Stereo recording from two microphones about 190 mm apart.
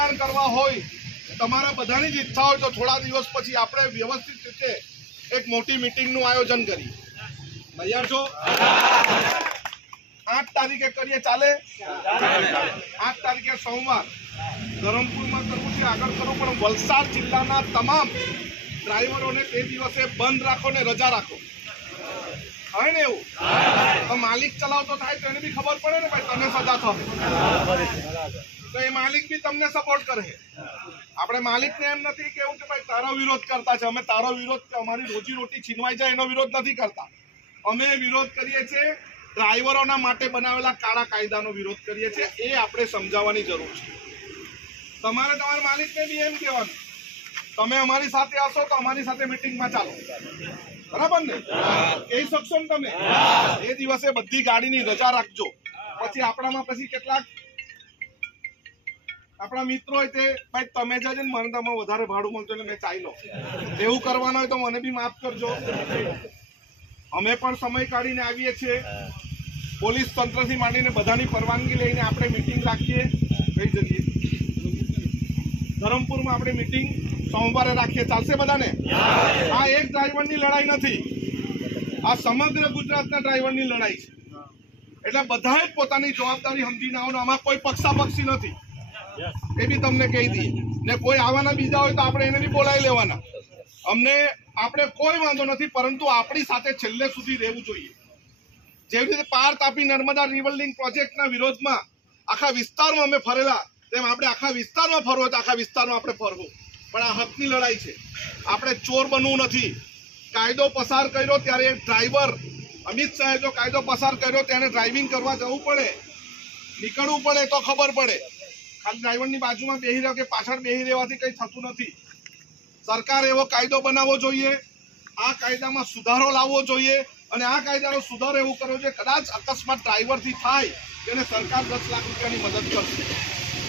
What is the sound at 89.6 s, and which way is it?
Speech, 30° left (ahead or behind).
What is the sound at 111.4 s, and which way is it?
A man's voice, 20° left (ahead or behind).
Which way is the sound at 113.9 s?
20° left (ahead or behind).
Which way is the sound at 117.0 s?
25° left (ahead or behind).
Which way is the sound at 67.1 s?
30° left (ahead or behind).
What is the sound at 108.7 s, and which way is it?
Speech, 25° left (ahead or behind).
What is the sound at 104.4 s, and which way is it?
Speech, 25° left (ahead or behind).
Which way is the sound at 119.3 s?
20° left (ahead or behind).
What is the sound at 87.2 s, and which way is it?
Speech, 35° left (ahead or behind).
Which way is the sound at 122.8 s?
20° left (ahead or behind).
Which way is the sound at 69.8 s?
30° left (ahead or behind).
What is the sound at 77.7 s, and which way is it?
Speech, 30° left (ahead or behind).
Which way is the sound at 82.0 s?
50° left (ahead or behind).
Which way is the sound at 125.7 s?
25° left (ahead or behind).